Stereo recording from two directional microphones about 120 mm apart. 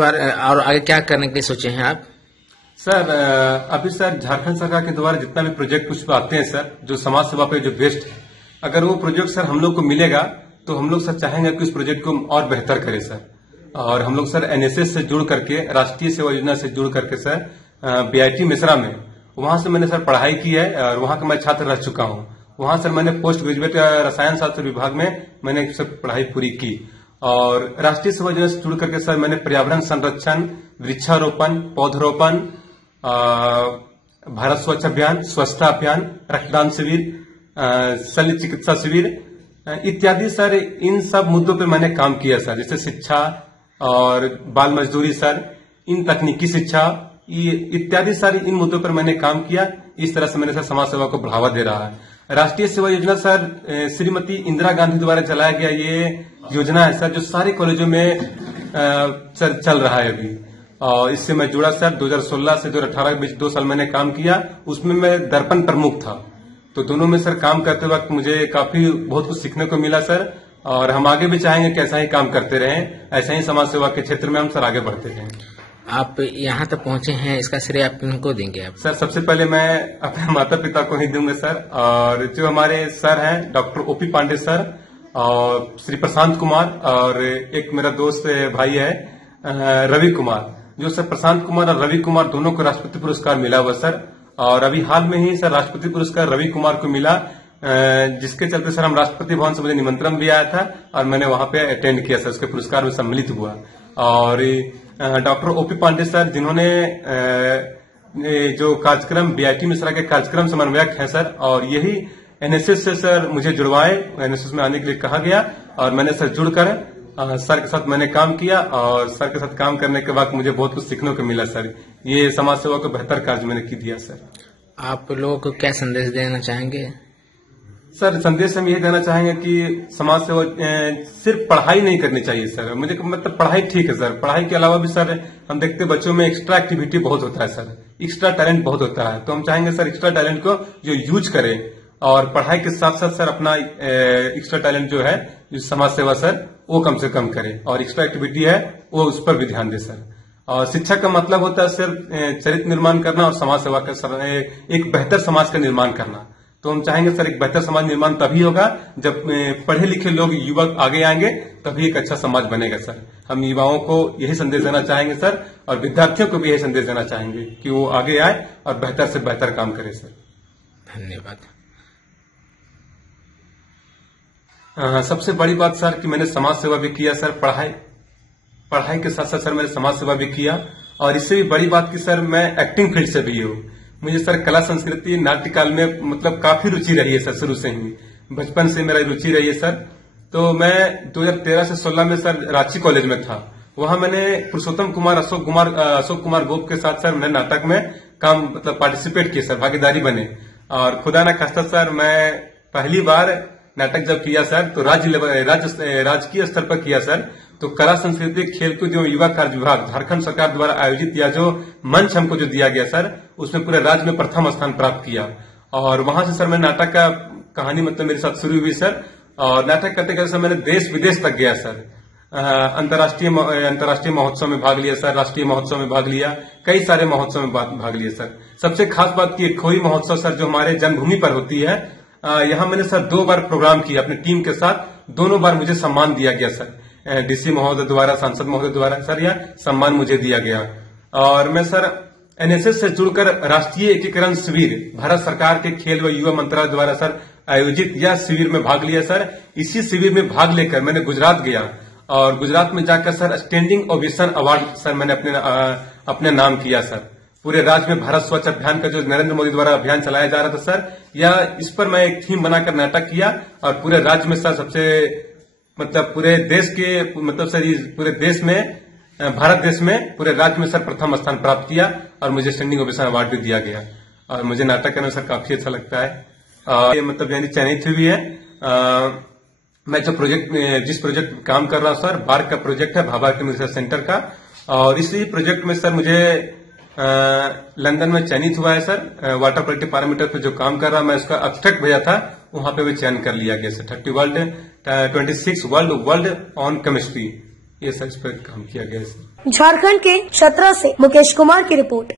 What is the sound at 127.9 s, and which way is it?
A man's voice, 40° left (ahead or behind).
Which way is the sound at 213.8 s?
5° right (ahead or behind).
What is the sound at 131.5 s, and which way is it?
A man's voice, centre (ahead or behind).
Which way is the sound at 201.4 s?
35° left (ahead or behind).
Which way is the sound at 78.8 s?
5° right (ahead or behind).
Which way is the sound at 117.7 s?
Centre (ahead or behind).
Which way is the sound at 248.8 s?
35° left (ahead or behind).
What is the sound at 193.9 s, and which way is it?
A man's voice, 35° left (ahead or behind).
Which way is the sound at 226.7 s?
35° left (ahead or behind).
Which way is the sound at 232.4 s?
35° left (ahead or behind).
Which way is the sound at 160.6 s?
Centre (ahead or behind).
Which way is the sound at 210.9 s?
35° left (ahead or behind).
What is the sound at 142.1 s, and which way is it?
A man's voice, centre (ahead or behind).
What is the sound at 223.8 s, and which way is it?
A man's voice, 35° left (ahead or behind).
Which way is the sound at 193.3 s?
Centre (ahead or behind).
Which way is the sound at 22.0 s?
Centre (ahead or behind).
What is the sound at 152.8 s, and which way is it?
Speech, centre (ahead or behind).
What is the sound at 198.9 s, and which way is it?
A man's voice, 40° left (ahead or behind).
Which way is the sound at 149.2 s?
35° left (ahead or behind).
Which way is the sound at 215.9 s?
40° left (ahead or behind).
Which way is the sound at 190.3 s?
Centre (ahead or behind).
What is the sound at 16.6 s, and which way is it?
A man's voice, 5° right (ahead or behind).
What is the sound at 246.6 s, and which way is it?
A man's voice, 35° left (ahead or behind).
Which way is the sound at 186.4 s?
35° left (ahead or behind).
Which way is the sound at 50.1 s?
Centre (ahead or behind).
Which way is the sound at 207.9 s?
40° left (ahead or behind).